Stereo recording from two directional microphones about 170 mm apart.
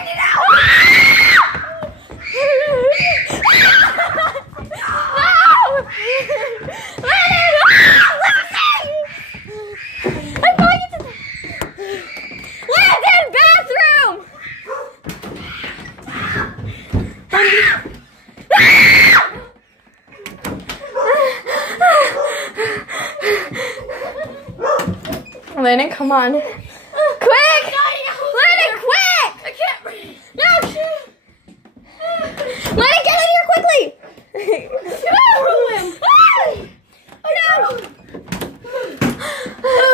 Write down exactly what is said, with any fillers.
Landon, come on. Quick! Landon, quick! I can't breathe. No! Landon, get in here quickly! No! No!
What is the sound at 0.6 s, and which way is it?
Screaming, centre (ahead or behind).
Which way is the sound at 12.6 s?
45° left (ahead or behind).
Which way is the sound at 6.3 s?
20° right (ahead or behind).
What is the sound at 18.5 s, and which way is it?
Screaming, 10° left (ahead or behind).